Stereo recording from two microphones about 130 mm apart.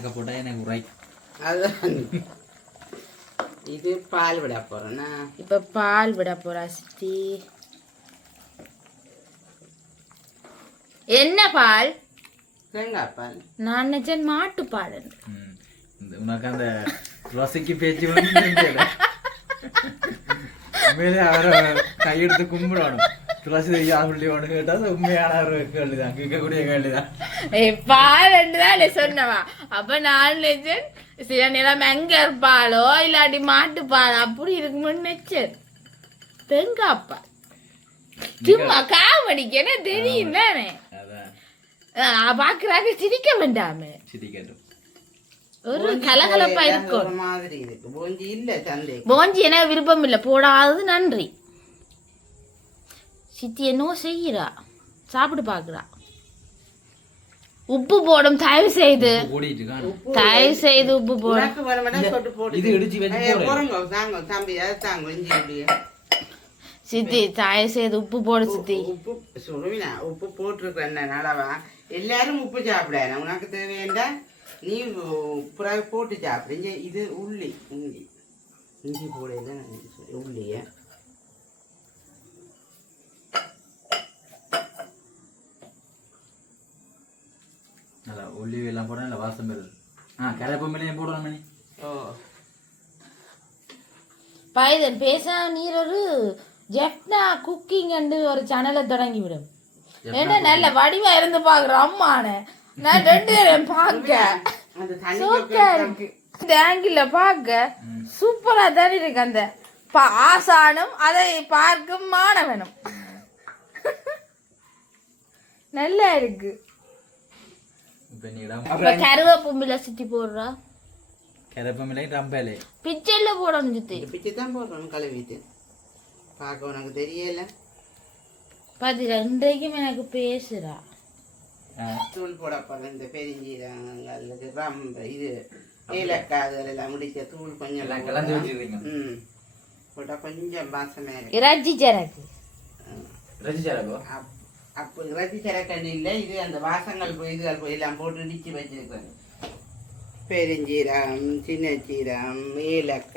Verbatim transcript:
போட்டால் எனக்கு உரை அதுதான் இது பால் விட போகிறோன்னா இப்போ பால் விட போகிறா சித்தி. என்ன பால்? தேங்காய் பால். நான் நினைச்சேன் மாட்டு பால். உனக்கு அந்த ரோசைக்கு பேச்சு வந்து உண்மையிலே அவரை கையெடுத்து கும்பிடணும். துளசி யாருடைய ஒன்று கேட்டால் உண்மையான ஒரு கேள்விதான், கேட்கக்கூடிய கேள்விதான். பால் தான் சொன்னவா. அப்ப நான் நினைச்சேன் சில நேரம் மெங்கர் பாலோ இல்லாட்டி மாட்டு பால் அப்படி இருக்குமுன்னு நினைச்சேன். தேங்காய் பால் சும்மா காமெடிக்கு என்ன தெரியும் தானே. பாக்குறாங்க சிரிக்க வேண்டாமே. சிரிக்கட்டும். ஒரு கலகலப்பா இருக்கும் மாதிரி இருக்கு. போஞ்சி இல்ல சந்தை போஞ்சி எனக்கு விருப்பம் இல்லை, போடாதது நன்றி. சித்தி என்னவோ செய்யறா, சாப்பிட்டு பாக்குறா. உப்பு போடும் தயவு செய்து, தயவு செய்து உப்பு போடும். சித்தி தயவு செய்து உப்பு போடு சித்தி. உப்பு சொல்லுவீனா உப்பு போட்டிருக்கேன் நடவா. எல்லாரும் உப்பு சாப்பிடாது, உனக்கு தேவையா நீ போட்டு சாப்பிடுங்க. இது உள்ளி உள்ளி இஞ்சி போட உள்ளிய நல்லா உள்ளி எல்லாம் போட நல்ல வாசம் வருது. ஆ கரைப்பம்பளையும் போடணும் மணி. ஓ பைதன் பேசா நீர் ஒரு ஜெப்னா குக்கிங் அண்டு ஒரு சேனலை தொடங்கி விடும். ஏன்னா நல்ல வடிவா இருந்து பாக்குற அம்மான நான் ரெண்டு பேரும் பார்க்க சூப்பரா இருக்கு. இந்த ஆங்கிள் பார்க்க சூப்பரா தான் இருக்கு. அந்த ஆசானும் அதை பார்க்கும் மாணவனும் நல்லா இருக்கு. கருவேப்பம்பில சுத்தி போடுறா. கருவேப்பம்பிலை ரம்பலே பிச்சைல போடணும் சுத்தி. பிச்சை தான் போடுறோம் கழுவிட்டு பார்க்க உனக்கு தெரியல. பாத்தீங்களா இன்றைக்கும் எனக்கு பேசுறா. தூள் போட போற இந்த பெருஞ்சீரகங்களுக்கு ரொம்ப இது ஏலக்காய் அதெல்லாம் முடிச்ச தூள் கொஞ்சம் கலந்து வச்சிருக்கீங்க. ம் போட்டா கொஞ்சம் வாசமே இருக்கு. இறைச்சி சரக்கு இறைச்சி சரக்கு அப்போ இறைச்சி சரக்கு இல்லை, இது அந்த வாசங்கள் போய் இதுகள் போய் எல்லாம் போட்டு இடிச்சு வச்சிருக்காங்க. பெருஞ்சீரகம், சின்ன சீரகம், ஏலக்காய்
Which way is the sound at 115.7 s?
15° left (ahead or behind).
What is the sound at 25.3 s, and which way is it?
A man's voice, 90° left.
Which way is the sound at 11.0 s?
10° right (ahead or behind).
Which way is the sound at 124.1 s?
40° left (ahead or behind).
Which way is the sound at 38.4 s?
Centre (ahead or behind).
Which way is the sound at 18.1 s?
Centre (ahead or behind).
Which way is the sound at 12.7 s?
35° left (ahead or behind).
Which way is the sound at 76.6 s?
25° right (ahead or behind).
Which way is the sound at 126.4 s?
40° left (ahead or behind).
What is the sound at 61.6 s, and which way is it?
Speech, 10° right (ahead or behind).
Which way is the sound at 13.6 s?
10° right (ahead or behind).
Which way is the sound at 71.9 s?
15° left (ahead or behind).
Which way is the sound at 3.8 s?
40° left (ahead or behind).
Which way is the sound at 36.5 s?
10° right (ahead or behind).